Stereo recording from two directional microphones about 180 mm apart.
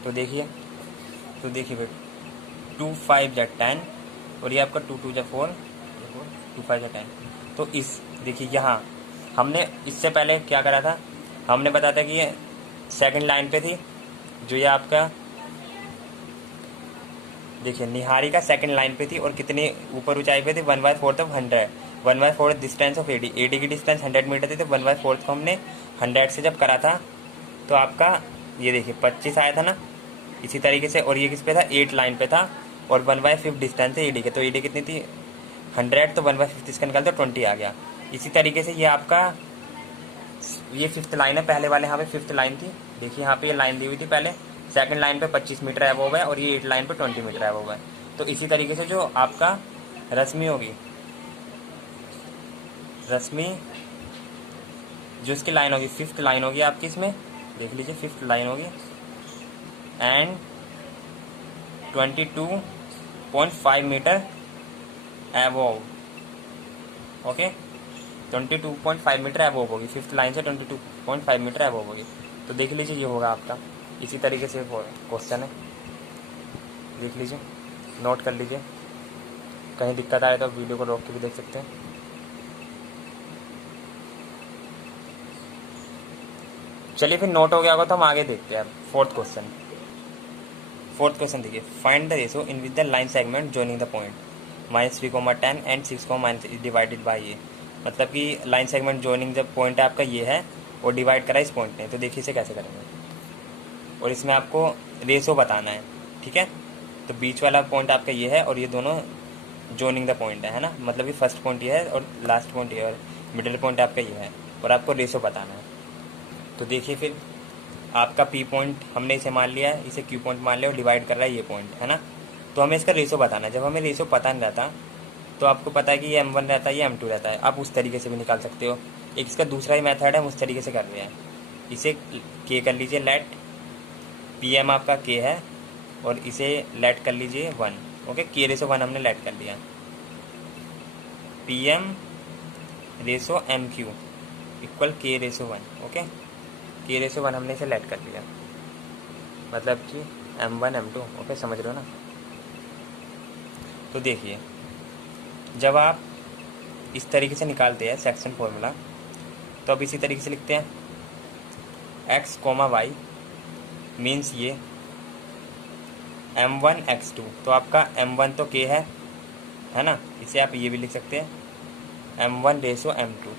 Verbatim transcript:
तो देखिए तो देखिए भाई टू फाइव जा टेन और ये आपका टू टू जा फोर, टू फाइव जा टेन। तो इस देखिए यहाँ हमने इससे पहले क्या करा था, हमने बताया था कि ये सेकंड लाइन पे थी, जो ये आपका देखिए निहारिका सेकंड लाइन पे थी और कितनी ऊपर ऊंचाई पे थी, one by fourth of hundred, one by fourth distance of AD, AD की डिस्टेंस हंड्रेड मीटर थी, तो वन बाय फोर्थ को हमने हंड्रेड से जब करा था तो आपका ये देखिए पच्चीस आया था ना, इसी तरीके से। और ये किस पे था, एट लाइन पे था और वन बाय फिफ्थ डिस्टेंस है एडी के, तो एडी कितनी थी हंड्रेड, तो वन बाय फिफ्थ इसका निकाल तो ट्वेंटी आ गया। इसी तरीके से ये आपका ये फिफ्थ लाइन है, पहले वाले यहाँ पे फिफ्थ लाइन थी, देखिए यहाँ पे ये लाइन दी हुई थी पहले, सेकंड लाइन पे पच्चीस मीटर है वो है और ये एट लाइन पे ट्वेंटी मीटर है वो है। तो इसी तरीके से जो आपका रश्मि होगी, रश्मि जो इसकी लाइन होगी, फिफ्थ लाइन होगी आपकी, इसमें देख लीजिए फिफ्थ लाइन होगी and twenty two point five metre above, okay twenty two point five metre above होगी, फिफ्थ लाइन से twenty two point five metre above होगी। तो देख लीजिए ये होगा आपका, इसी तरीके से क्वेश्चन है, देख लीजिए नोट कर लीजिए, कहीं दिक्कत आए तो वीडियो को रोक के भी देख सकते हैं। चलिए फिर नोट हो गया होगा तो हम आगे देखते हैं। फोर्थ क्वेश्चन, फोर्थ क्वेश्चन देखिए, find the ratio in with the line segment joining the point minus three comma ten and six comma minus divided by ए। मतलब कि लाइन सेगमेंट जॉइनिंग जब पॉइंट है आपका ये है और डिवाइड करा इस पॉइंट ने, तो देखिए इसे कैसे करेंगे और इसमें आपको रेशो बताना है, ठीक है। तो बीच वाला पॉइंट आपका ये है और ये दोनों जॉइनिंग द पॉइंट है, है ना, मतलब ये फर्स्ट पॉइंट ये है और लास्ट पॉइंट ये और मिडिल पॉइंट आपका ये है और आपको रेशो बताना है। तो देखिए फिर आपका पी पॉइंट हमने इसे मान लिया है, इसे क्यू पॉइंट मान लिया और डिवाइड कर रहा है ये पॉइंट, है ना। तो हमें इसका रेशो बताना है। जब हमें रेशो पता नहीं रहता तो आपको पता है कि ये एम वन रहता है, ये एम टू रहता है, आप उस तरीके से भी निकाल सकते हो। एक इसका दूसरा ही मेथड है, हम उस तरीके से कर रहे हैं। इसे के कर लीजिए लेट, पी एम आपका के है और इसे लेट कर लीजिए वन, ओके के रेशो वन हमने लेट कर लिया, P M ratio M Q equal के रेशो वन, ओके के रेशो वन हमने इसे लेट कर लिया, मतलब कि M one M to, okay समझ रहे हो ना। तो देखिए जब आप इस तरीके से निकालते हैं सेक्शन फॉर्मूला, तो अब इसी तरीके से लिखते हैं एक्स कोमा वाई मीन्स ये एम वन एक्स टू, तो आपका एम वन तो के है, है ना, इसे आप ये भी लिख सकते हैं M one ratio M to,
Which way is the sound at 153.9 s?
35° right (ahead or behind).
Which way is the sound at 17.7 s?
30° right (ahead or behind).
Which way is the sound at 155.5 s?
40° right (ahead or behind).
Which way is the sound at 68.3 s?
30° right (ahead or behind).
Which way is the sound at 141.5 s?
40° right (ahead or behind).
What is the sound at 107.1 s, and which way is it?
A man's voice, 40° right (ahead or behind).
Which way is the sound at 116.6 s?
30° right (ahead or behind).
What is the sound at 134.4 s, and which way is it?
Speech, 40° right (ahead or behind).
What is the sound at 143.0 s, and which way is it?
Speech, 40° right (ahead or behind).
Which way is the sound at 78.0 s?
15° right (ahead or behind).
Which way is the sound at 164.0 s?
40° right (ahead or behind).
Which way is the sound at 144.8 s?
40° right (ahead or behind).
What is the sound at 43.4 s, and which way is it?
A man's voice, 25° right (ahead or behind).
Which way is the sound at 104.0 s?
35° right (ahead or behind).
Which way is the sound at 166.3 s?
40° right (ahead or behind).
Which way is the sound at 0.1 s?
30° right (ahead or behind).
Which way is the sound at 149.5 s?
20° right (ahead or behind).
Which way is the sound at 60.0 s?
25° right (ahead or behind).